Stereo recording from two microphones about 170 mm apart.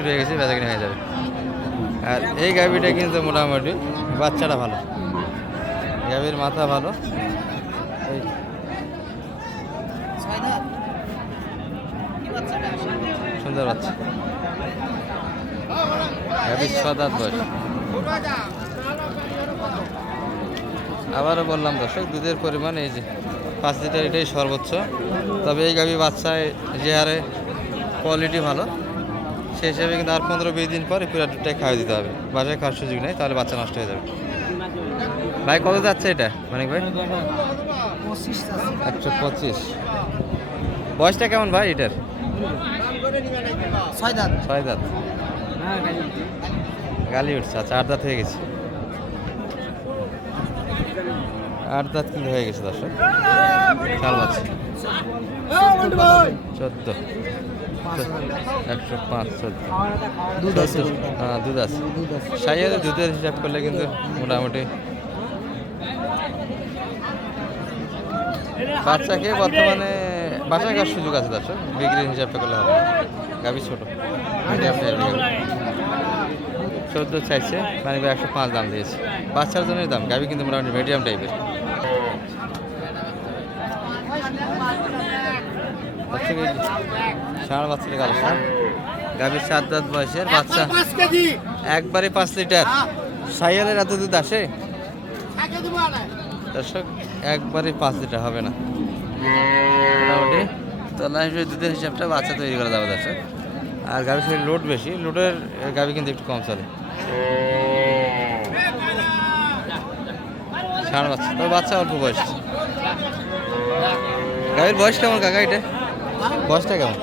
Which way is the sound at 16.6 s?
Centre (ahead or behind).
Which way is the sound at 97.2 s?
10° right (ahead or behind).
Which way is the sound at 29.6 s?
5° right (ahead or behind).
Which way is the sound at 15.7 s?
60° right (ahead or behind).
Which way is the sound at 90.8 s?
10° left (ahead or behind).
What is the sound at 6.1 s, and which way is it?
Speech, 5° right (ahead or behind).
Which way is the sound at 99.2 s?
60° right (ahead or behind).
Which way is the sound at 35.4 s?
10° right (ahead or behind).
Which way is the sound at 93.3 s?
10° right (ahead or behind).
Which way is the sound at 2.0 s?
5° right (ahead or behind).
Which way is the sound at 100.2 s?
65° right (ahead or behind).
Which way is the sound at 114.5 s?
Centre (ahead or behind).